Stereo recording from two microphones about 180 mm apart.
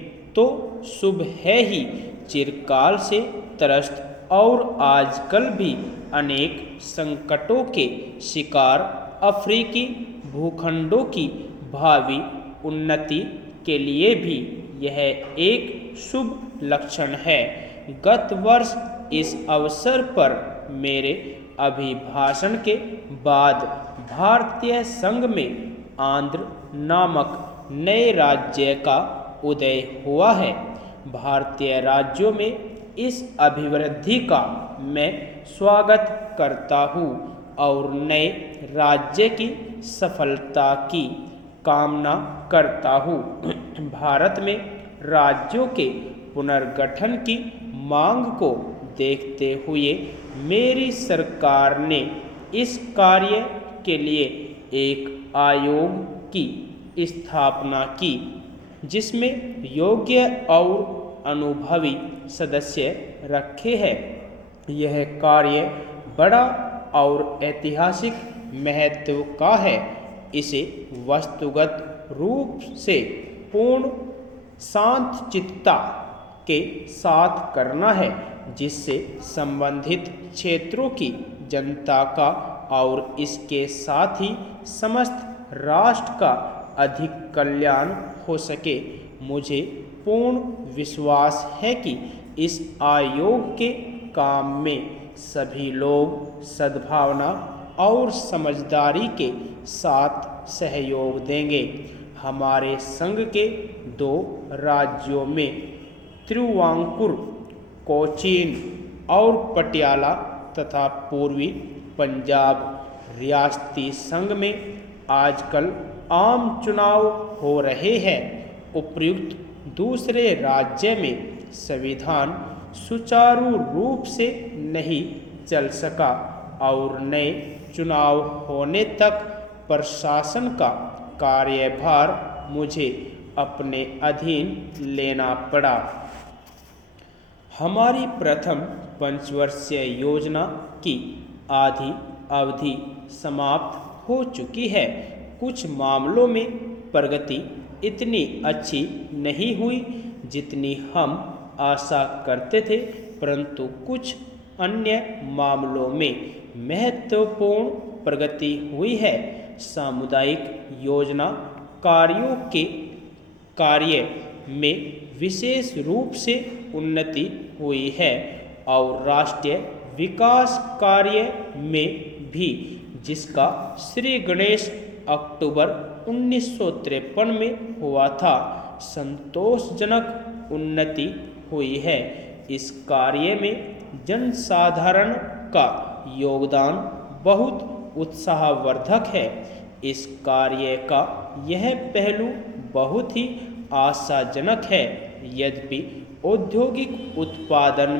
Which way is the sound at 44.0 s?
30° left (ahead or behind).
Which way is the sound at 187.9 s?
40° left (ahead or behind).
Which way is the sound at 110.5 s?
35° left (ahead or behind).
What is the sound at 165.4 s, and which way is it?
A man's voice, 35° left (ahead or behind).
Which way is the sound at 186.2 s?
40° left (ahead or behind).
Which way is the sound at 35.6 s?
30° left (ahead or behind).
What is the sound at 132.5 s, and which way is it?
A man's voice, 35° left (ahead or behind).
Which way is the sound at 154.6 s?
40° left (ahead or behind).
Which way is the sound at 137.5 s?
35° left (ahead or behind).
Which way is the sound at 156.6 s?
40° left (ahead or behind).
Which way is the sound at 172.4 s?
35° left (ahead or behind).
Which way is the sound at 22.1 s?
30° left (ahead or behind).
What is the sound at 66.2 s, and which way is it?
A man's voice, 30° left (ahead or behind).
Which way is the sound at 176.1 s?
35° left (ahead or behind).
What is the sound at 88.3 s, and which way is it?
A man's voice, 35° left (ahead or behind).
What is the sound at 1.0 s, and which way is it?
A man's voice, 35° left (ahead or behind).